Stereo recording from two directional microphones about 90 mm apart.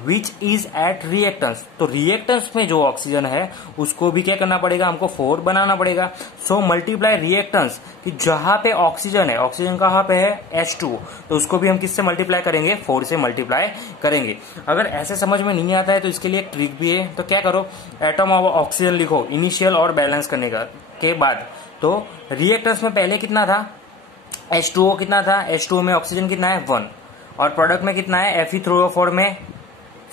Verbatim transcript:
Which is eight reactance. तो reactance में जो ऑक्सीजन है उसको भी क्या करना पड़ेगा, हमको फोर बनाना पड़ेगा। सो मल्टीप्लाई रिएक्टेंस कि जहां पे ऑक्सीजन है, ऑक्सीजन कहां पे है एच टू, तो उसको भी हम किससे मल्टीप्लाई करेंगे, फोर से मल्टीप्लाई करेंगे। अगर ऐसे समझ में नहीं आता है तो इसके लिए एक ट्रिक भी है। तो क्या करो, एटम ऑफ ऑक्सीजन लिखो इनिशियल और बैलेंस करने का के बाद। तो रिएक्टेंस में पहले कितना था, एच टू ओ कितना था, एच टू ओ में ऑक्सीजन कितना है वन, और प्रोडक्ट में कितना है, F E three O four में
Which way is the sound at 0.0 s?
40° left (ahead or behind).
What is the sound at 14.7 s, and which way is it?
A man's voice, 25° left (ahead or behind).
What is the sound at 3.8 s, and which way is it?
Speech, 60° left (ahead or behind).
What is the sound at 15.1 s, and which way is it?
A man's voice, 45° left (ahead or behind).